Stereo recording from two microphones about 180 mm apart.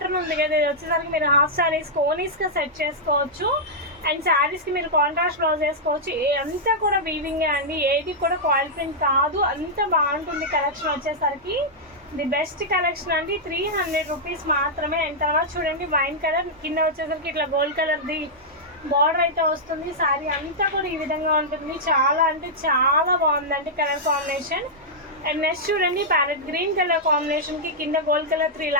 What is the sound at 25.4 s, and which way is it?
A woman's voice, 60° right (ahead or behind).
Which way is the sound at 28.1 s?
55° right (ahead or behind).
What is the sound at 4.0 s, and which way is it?
A woman's voice, 60° right (ahead or behind).